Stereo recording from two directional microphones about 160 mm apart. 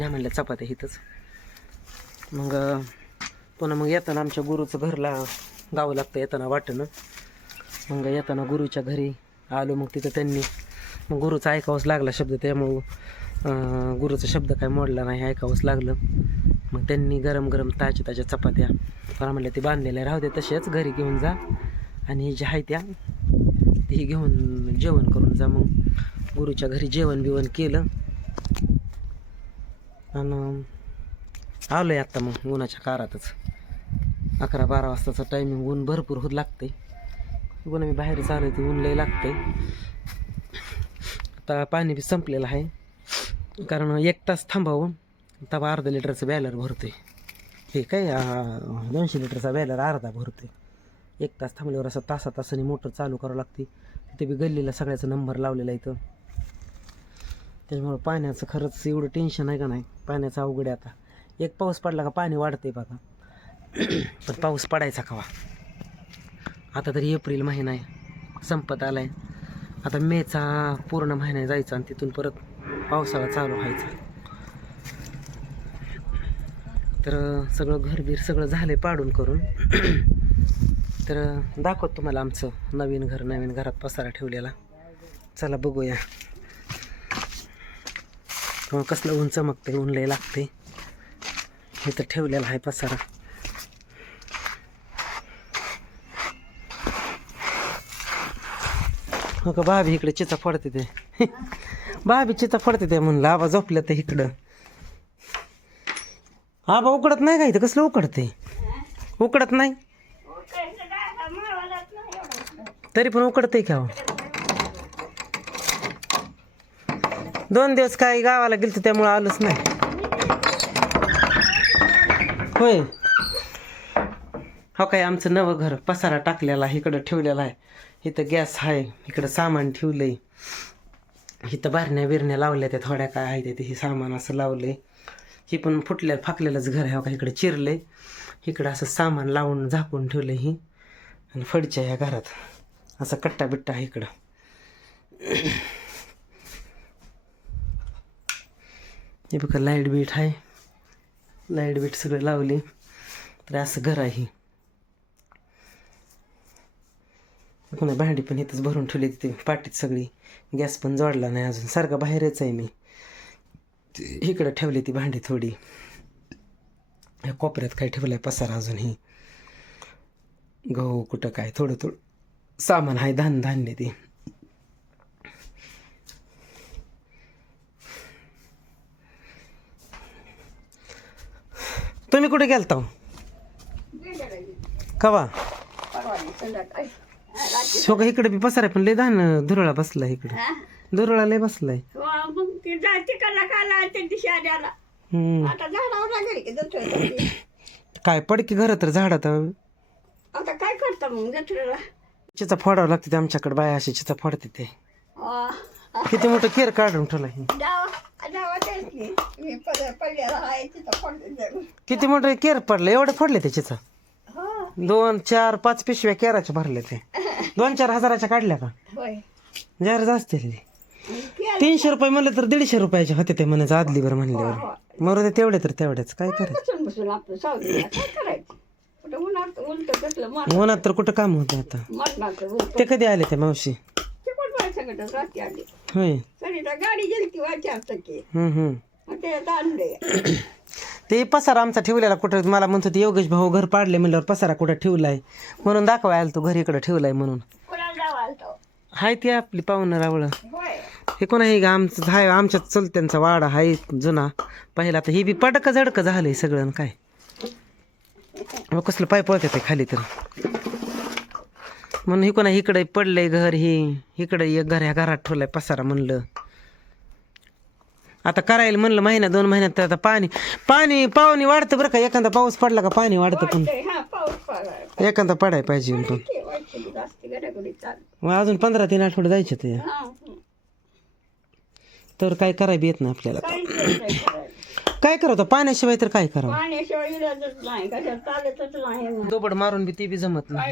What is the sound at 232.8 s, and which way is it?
Speech, 40° right (ahead or behind).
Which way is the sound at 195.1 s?
45° right (ahead or behind).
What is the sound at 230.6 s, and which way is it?
Speech, 35° right (ahead or behind).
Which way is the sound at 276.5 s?
45° right (ahead or behind).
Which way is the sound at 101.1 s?
10° right (ahead or behind).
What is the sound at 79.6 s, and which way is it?
Speech, 10° right (ahead or behind).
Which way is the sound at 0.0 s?
Centre (ahead or behind).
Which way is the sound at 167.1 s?
10° right (ahead or behind).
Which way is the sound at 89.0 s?
15° left (ahead or behind).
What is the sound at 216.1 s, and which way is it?
Speech, 20° right (ahead or behind).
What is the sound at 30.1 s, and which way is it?
Speech, 10° right (ahead or behind).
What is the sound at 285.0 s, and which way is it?
Speech, 50° right (ahead or behind).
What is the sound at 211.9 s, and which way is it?
Speech, 20° right (ahead or behind).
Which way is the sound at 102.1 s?
20° right (ahead or behind).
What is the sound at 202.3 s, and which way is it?
Speech, 15° right (ahead or behind).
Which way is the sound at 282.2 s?
45° right (ahead or behind).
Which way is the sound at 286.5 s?
25° right (ahead or behind).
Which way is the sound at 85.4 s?
20° right (ahead or behind).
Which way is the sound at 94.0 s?
Centre (ahead or behind).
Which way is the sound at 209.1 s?
40° right (ahead or behind).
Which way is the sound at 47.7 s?
15° right (ahead or behind).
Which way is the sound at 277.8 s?
45° right (ahead or behind).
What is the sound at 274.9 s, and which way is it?
Speech, 30° right (ahead or behind).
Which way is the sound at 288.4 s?
50° right (ahead or behind).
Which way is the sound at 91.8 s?
5° right (ahead or behind).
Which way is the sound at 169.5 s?
20° right (ahead or behind).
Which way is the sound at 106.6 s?
35° right (ahead or behind).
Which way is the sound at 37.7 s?
5° right (ahead or behind).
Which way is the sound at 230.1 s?
20° right (ahead or behind).